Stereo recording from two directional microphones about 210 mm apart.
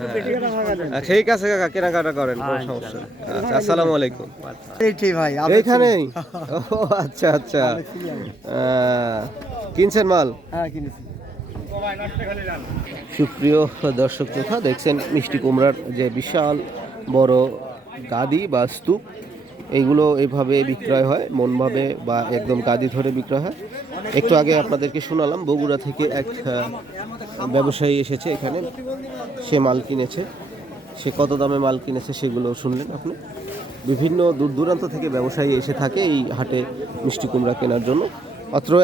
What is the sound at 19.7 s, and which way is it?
Speech, 20° right (ahead or behind).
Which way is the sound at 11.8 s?
45° right (ahead or behind).